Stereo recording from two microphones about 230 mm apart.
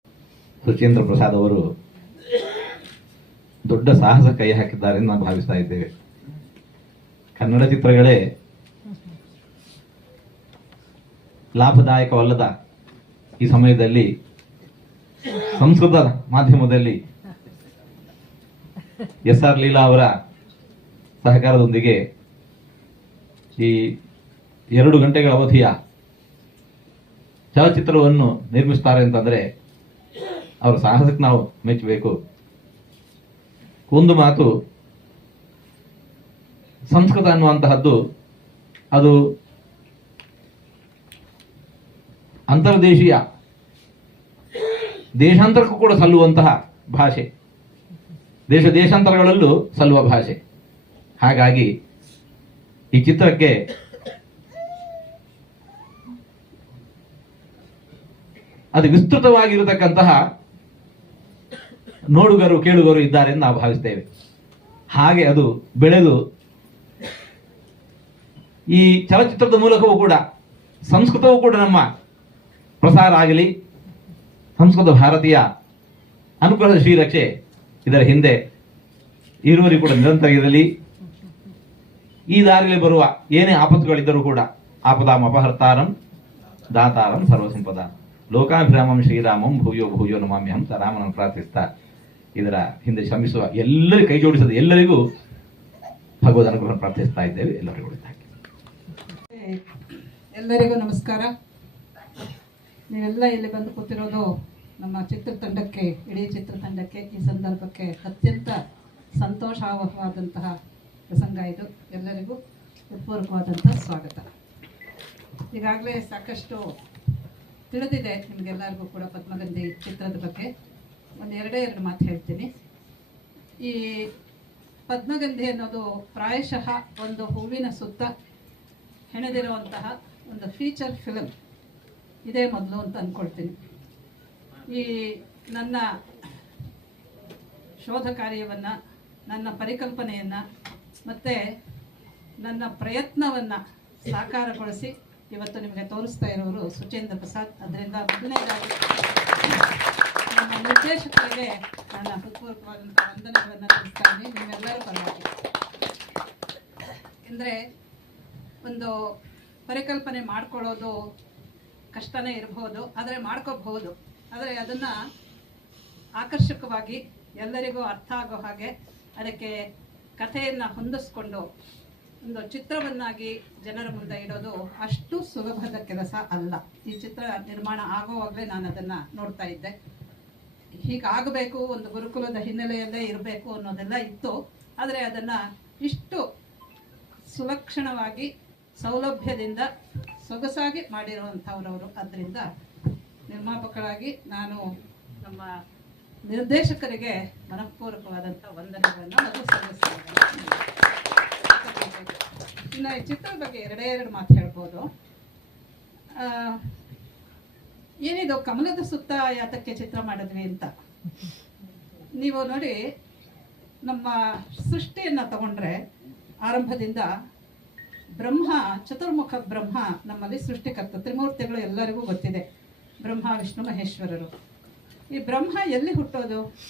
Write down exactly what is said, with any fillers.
ರುಚೀಂದ್ರ ಪ್ರಸಾದ್ ಅವರು ದೊಡ್ಡ ಸಾಹಸ ಕೈ ಹಾಕಿದ್ದಾರೆ ಎಂದು ನಾವು ಭಾವಿಸ್ತಾ ಇದ್ದೇವೆ. ಕನ್ನಡ ಚಿತ್ರಗಳೇ ಲಾಭದಾಯಕವಲ್ಲದ ಈ ಸಮಯದಲ್ಲಿ ಸಂಸ್ಕೃತ ಮಾಧ್ಯಮದಲ್ಲಿ ಎಸ್ ಆರ್ ಲೀಲಾ ಅವರ ಸಹಕಾರದೊಂದಿಗೆ ಈ ಎರಡು ಗಂಟೆಗಳ ಅವಧಿಯ ಚಲಚಿತ್ರವನ್ನು ನಿರ್ಮಿಸ್ತಾರೆ ಅಂತಂದ್ರೆ ಅವರ ಸಾಹಸಕ್ಕೆ ನಾವು ಮೆಚ್ಚಬೇಕು. ಒಂದು ಮಾತು, ಸಂಸ್ಕೃತ ಅನ್ನುವಂತಹದ್ದು ಅದು ಅಂತರ್ದೇಶೀಯ ದೇಶಾಂತರಕ್ಕೂ ಕೂಡ ಸಲ್ಲುವಂತಹ ಭಾಷೆ, ದೇಶ ದೇಶಾಂತರಗಳಲ್ಲೂ ಸಲ್ಲುವ ಭಾಷೆ. ಹಾಗಾಗಿ ಈ ಚಿತ್ರಕ್ಕೆ ಅದು ವಿಸ್ತೃತವಾಗಿರತಕ್ಕಂತಹ ನೋಡುಗರು ಕೇಳುಗರು ಇದ್ದಾರೆ ಎಂದು ನಾವು ಭಾವಿಸ್ತೇವೆ. ಹಾಗೆ ಅದು ಬೆಳೆದು ಈ ಚಲಚಿತ್ರದ ಮೂಲಕವೂ ಕೂಡ ಸಂಸ್ಕೃತವೂ ಕೂಡ ನಮ್ಮ ಪ್ರಸಾರ ಆಗಲಿ, ಸಂಸ್ಕೃತ ಭಾರತೀಯ ಅನುಗ್ರಹದ ಶ್ರೀರಕ್ಷೆ ಇದರ ಹಿಂದೆ ಇರುವವರೆಗೂ ಕೂಡ ನಿರಂತರ ಇರಲಿ. ಈ ದಾರಿಯಲ್ಲಿ ಬರುವ ಏನೇ ಆಪತ್ತುಗಳಿದ್ದರೂ ಕೂಡ ಆಪದಾಂ ಅಪಹರ್ತಾರಂ ದಾತಾರಂ ಸರ್ವಸಂಪದ ಲೋಕಾಭಿರಾಮಂ ಶ್ರೀರಾಮಂ ಭೂಯೋ ಭೂಯೋ ನಮಾಮ್ಯಹಂ ಸ ರಾಮನನ್ನು ಪ್ರಾರ್ಥಿಸ್ತಾ ಇದರ ಹಿಂದೆ ಶ್ರಮಿಸುವ ಎಲ್ಲರಿಗೂ ಕೈ ಜೋಡಿಸದ ಎಲ್ಲರಿಗೂ ಭಗವದ್ ಅನುಗ್ರಹ ಪ್ರಾರ್ಥಿಸ್ತಾ ಇದ್ದೇವೆ. ಎಲ್ಲರಿಗೂ ಎಲ್ಲರಿಗೂ ನಮಸ್ಕಾರ. ನೀವೆಲ್ಲ ಇಲ್ಲಿ ಬಂದು ಕೂತಿರೋದು ನಮ್ಮ ಚಿತ್ರತಂಡಕ್ಕೆ, ಇಡೀ ಚಿತ್ರತಂಡಕ್ಕೆ ಈ ಸಂದರ್ಭಕ್ಕೆ ಅತ್ಯಂತ ಸಂತೋಷವಾದಂತಹ ಪ್ರಸಂಗ ಇದು. ಎಲ್ಲರಿಗೂ ಹೃತ್ಪೂರ್ವಕವಾದಂತಹ ಸ್ವಾಗತ. ಈಗಾಗಲೇ ಸಾಕಷ್ಟು ತಿಳಿದಿದೆ ನಿಮಗೆಲ್ಲರಿಗೂ ಕೂಡ ಪದ್ಮಗಂಧಿ ಚಿತ್ರದ ಬಗ್ಗೆ. ಒಂದು ಎರಡೇ ಎರಡು ಮಾತು ಹೇಳ್ತೀನಿ. ಈ ಪದ್ಮಗಂಧಿ ಅನ್ನೋದು ಪ್ರಾಯಶಃ ಒಂದು ಹೂವಿನ ಸುತ್ತ ಹೆಣೆದಿರುವಂತಹ ಒಂದು ಫೀಚರ್ ಫಿಲಮ್ ಇದೇ ಮೊದಲು ಅಂತ ಅಂದ್ಕೊಳ್ತೀನಿ. ಈ ನನ್ನ ಶೋಧ ಕಾರ್ಯವನ್ನು, ನನ್ನ ಪರಿಕಲ್ಪನೆಯನ್ನು ಮತ್ತು ನನ್ನ ಪ್ರಯತ್ನವನ್ನು ಸಾಕಾರಗೊಳಿಸಿ ಇವತ್ತು ನಿಮಗೆ ತೋರಿಸ್ತಾ ಇರೋರು ಸುಚೇಂದ್ರ ಪ್ರಸಾದ್. ಅದರಿಂದ ಮೊದಲನೇದಾಗಿ ನಮ್ಮ ನಿರ್ದೇಶಕರಿಗೆ ನನ್ನ ಹೃತ್ಪೂರ್ವಕವಾದಂಥ ವಂದನೆಗಳನ್ನು ತಿಳಿಸ್ತಾ ಇದ್ದೀನಿ ನಿಮ್ಮೆಲ್ಲರೂ ಪರವಾಗಿ. ಅಂದರೆ ಒಂದು ಪರಿಕಲ್ಪನೆ ಮಾಡ್ಕೊಳ್ಳೋದು ಕಷ್ಟನೇ ಇರಬಹುದು, ಆದರೆ ಮಾಡ್ಕೋಬಹುದು. ಆದರೆ ಅದನ್ನು ಆಕರ್ಷಕವಾಗಿ ಎಲ್ಲರಿಗೂ ಅರ್ಥ ಆಗೋ ಹಾಗೆ ಅದಕ್ಕೆ ಕಥೆಯನ್ನು ಹೊಂದಿಸ್ಕೊಂಡು ಒಂದು ಚಿತ್ರವನ್ನಾಗಿ ಜನರ ಮುಂದೆ ಇಡೋದು ಅಷ್ಟು ಸುಲಭದ ಕೆಲಸ ಅಲ್ಲ. ಈ ಚಿತ್ರ ನಿರ್ಮಾಣ ಆಗೋವಾಗಲೇ ನಾನು ಅದನ್ನು ನೋಡ್ತಾ ಇದ್ದೆ. ಹೀಗಾಗಬೇಕು, ಒಂದು ಗುರುಕುಲದ ಹಿನ್ನೆಲೆಯಲ್ಲೇ ಇರಬೇಕು ಅನ್ನೋದೆಲ್ಲ ಇತ್ತು. ಆದರೆ ಅದನ್ನು ಇಷ್ಟು ಸುಲಕ್ಷಣವಾಗಿ ಸೌಲಭ್ಯದಿಂದ ಸೊಗಸಾಗಿ ಮಾಡಿರುವಂಥವ್ರವರು. ಅದರಿಂದ ನಿರ್ಮಾಪಕರಾಗಿ ನಾನು ನಮ್ಮ ನಿರ್ದೇಶಕರಿಗೆ ಮನಃಪೂರ್ವಕವಾದಂಥ ವಂದನೆಗಳನ್ನು ಅದು ಸಲ್ಲಿಸ್ತೇನೆ. ಇನ್ನು ಈ ಚಿತ್ರದ ಬಗ್ಗೆ ಎರಡೇ ಎರಡು ಮಾತು ಹೇಳ್ಬೋದು. ಏನಿದು ಕಮಲದ ಸುತ್ತ ಯಾತಕ್ಕೆ ಚಿತ್ರ ಮಾಡಿದ್ವಿ ಅಂತ ನೀವು ನೋಡಿ, ನಮ್ಮ ಸೃಷ್ಟಿಯನ್ನು ತಗೊಂಡ್ರೆ ಆರಂಭದಿಂದ ಬ್ರಹ್ಮ, ಚತುರ್ಮುಖ ಬ್ರಹ್ಮ ನಮ್ಮಲ್ಲಿ ಸೃಷ್ಟಿಕರ್ತ. ತ್ರಿಮೂರ್ತಿಗಳು ಎಲ್ಲರಿಗೂ ಗೊತ್ತಿದೆ, ಬ್ರಹ್ಮ ವಿಷ್ಣು ಮಹೇಶ್ವರರು. ಈ ಬ್ರಹ್ಮ ಎಲ್ಲಿ ಹುಟ್ಟೋದು?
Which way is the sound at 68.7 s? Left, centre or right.
Right.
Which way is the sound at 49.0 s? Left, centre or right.
Right.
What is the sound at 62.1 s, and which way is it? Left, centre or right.
A man's voice, right.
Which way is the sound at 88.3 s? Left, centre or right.
Right.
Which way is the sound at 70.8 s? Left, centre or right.
Right.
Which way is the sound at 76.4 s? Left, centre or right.
Right.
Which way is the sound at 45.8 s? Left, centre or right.
Right.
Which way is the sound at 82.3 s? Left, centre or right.
Right.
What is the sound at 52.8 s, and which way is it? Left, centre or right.
A man's voice, right.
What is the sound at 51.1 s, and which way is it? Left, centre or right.
A man's voice, right.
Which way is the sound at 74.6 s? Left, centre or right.
Right.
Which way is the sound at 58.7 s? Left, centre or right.
Right.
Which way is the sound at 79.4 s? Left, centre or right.
Right.